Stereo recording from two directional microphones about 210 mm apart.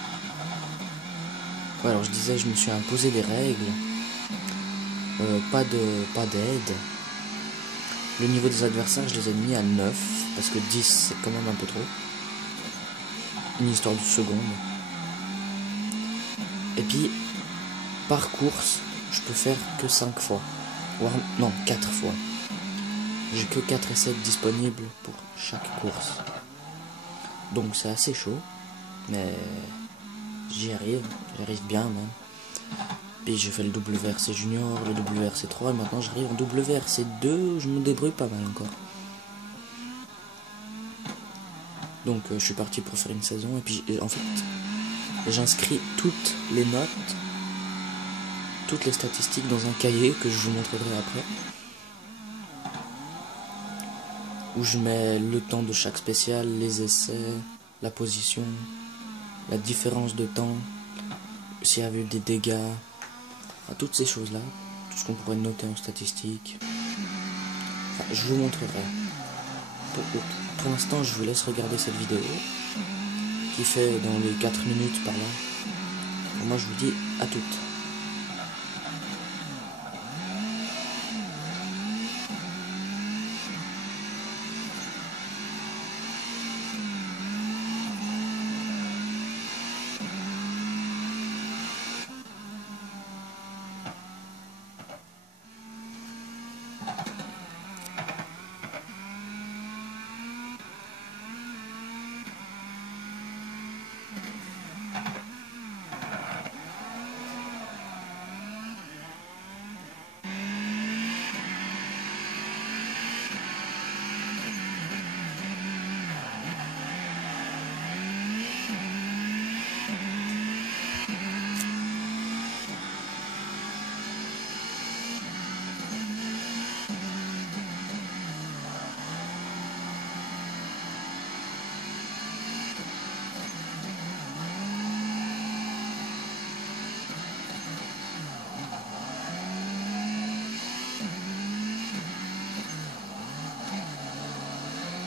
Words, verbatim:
Ouais, alors je disais, je me suis imposé des règles. Euh, pas de pas d'aide. Le niveau des adversaires, je les ai mis à neuf. Parce que dix, c'est quand même un peu trop. Une histoire de seconde. Et puis, par course, je peux faire que cinq fois. Voire, non, quatre fois. J'ai que quatre essais disponibles pour chaque course. Donc c'est assez chaud. Mais j'y arrive. J'y arrive bien même. Puis j'ai fait le W R C Junior, le W R C trois. Et maintenant j'arrive en W R C deux. Je me débrouille pas mal encore. Donc euh, je suis parti pour faire une saison. Et puis en fait, j'inscris toutes les notes, toutes les statistiques dans un cahier que je vous montrerai après. Où je mets le temps de chaque spécial, les essais, la position, la différence de temps, s'il y a eu des dégâts, enfin, toutes ces choses-là, tout ce qu'on pourrait noter en statistique. Enfin, je vous montrerai. Pour, pour l'instant, je vous laisse regarder cette vidéo, qui fait dans les quatre minutes par là. Alors moi, je vous dis à toutes.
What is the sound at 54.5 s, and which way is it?
Speech, 35° right (ahead or behind).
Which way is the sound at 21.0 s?
30° right (ahead or behind).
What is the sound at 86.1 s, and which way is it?
Vehicle, 55° right (ahead or behind).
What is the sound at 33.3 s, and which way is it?
Speech, 35° right (ahead or behind).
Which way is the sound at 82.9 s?
30° right (ahead or behind).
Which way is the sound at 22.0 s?
25° right (ahead or behind).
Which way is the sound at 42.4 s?
35° right (ahead or behind).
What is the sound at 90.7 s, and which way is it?
Vehicle, 30° right (ahead or behind).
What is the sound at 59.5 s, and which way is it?
Speech, 35° right (ahead or behind).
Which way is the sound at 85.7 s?
30° right (ahead or behind).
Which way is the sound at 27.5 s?
35° right (ahead or behind).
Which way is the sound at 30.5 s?
35° right (ahead or behind).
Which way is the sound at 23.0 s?
30° right (ahead or behind).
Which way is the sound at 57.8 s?
35° right (ahead or behind).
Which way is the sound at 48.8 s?
30° right (ahead or behind).